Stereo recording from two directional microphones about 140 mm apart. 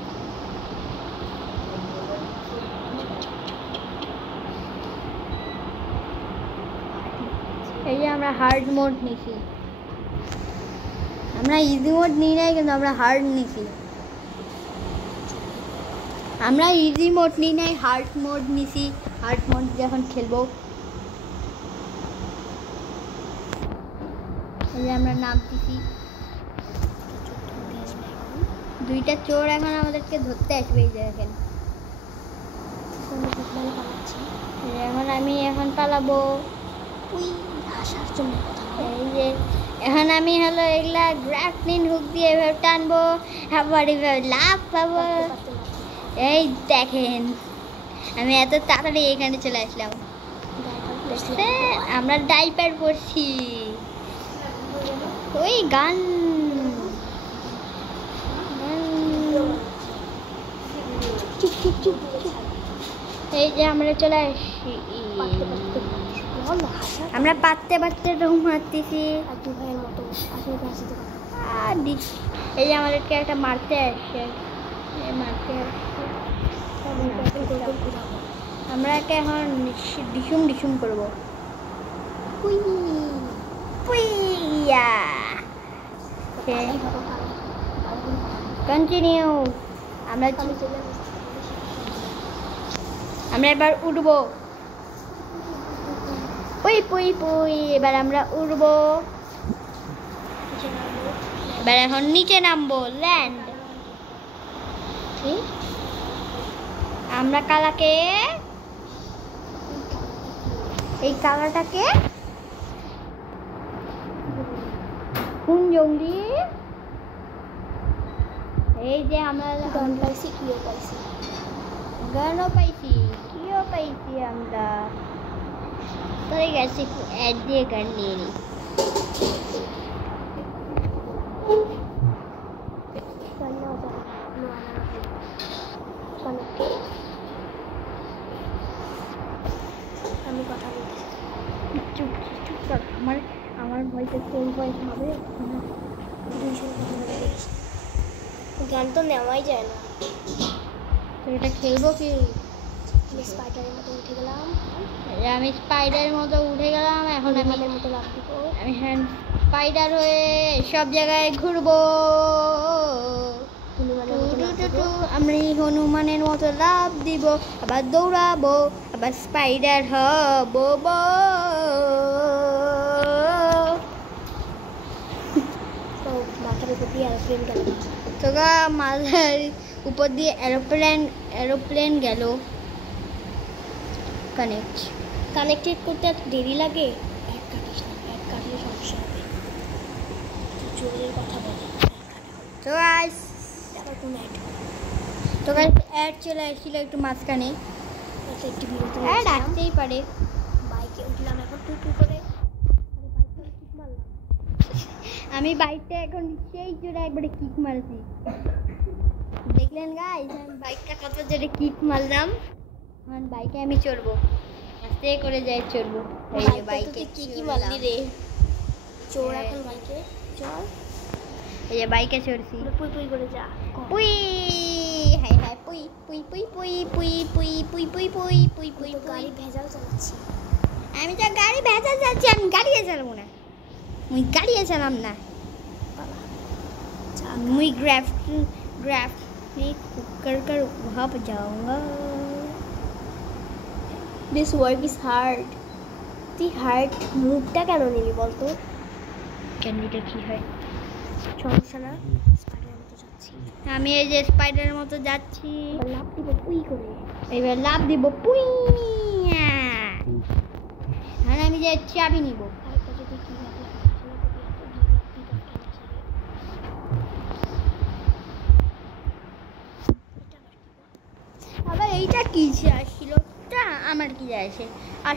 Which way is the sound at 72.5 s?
Centre (ahead or behind).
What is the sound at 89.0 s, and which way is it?
A child's voice, 10° right (ahead or behind).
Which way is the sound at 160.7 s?
10° left (ahead or behind).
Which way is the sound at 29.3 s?
10° left (ahead or behind).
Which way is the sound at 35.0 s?
Centre (ahead or behind).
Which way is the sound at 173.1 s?
15° left (ahead or behind).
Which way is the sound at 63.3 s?
5° right (ahead or behind).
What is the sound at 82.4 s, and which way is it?
A child's voice, 15° left (ahead or behind).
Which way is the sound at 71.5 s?
15° left (ahead or behind).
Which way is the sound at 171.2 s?
20° right (ahead or behind).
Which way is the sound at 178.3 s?
5° left (ahead or behind).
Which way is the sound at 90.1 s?
5° left (ahead or behind).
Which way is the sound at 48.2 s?
Centre (ahead or behind).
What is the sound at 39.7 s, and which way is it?
Child singing, 5° left (ahead or behind).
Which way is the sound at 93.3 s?
5° left (ahead or behind).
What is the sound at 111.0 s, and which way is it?
A child's voice, 15° left (ahead or behind).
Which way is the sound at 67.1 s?
10° left (ahead or behind).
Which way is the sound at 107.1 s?
Centre (ahead or behind).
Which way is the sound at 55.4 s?
Centre (ahead or behind).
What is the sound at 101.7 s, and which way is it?
Speech, 5° left (ahead or behind).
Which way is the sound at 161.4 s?
5° right (ahead or behind).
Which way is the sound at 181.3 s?
25° right (ahead or behind).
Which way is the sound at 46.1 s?
Centre (ahead or behind).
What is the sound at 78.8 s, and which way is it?
A child's voice, 15° left (ahead or behind).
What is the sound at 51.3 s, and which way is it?
A woman's voice, centre (ahead or behind).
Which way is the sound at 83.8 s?
15° left (ahead or behind).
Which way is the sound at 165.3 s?
5° left (ahead or behind).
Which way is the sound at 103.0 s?
5° right (ahead or behind).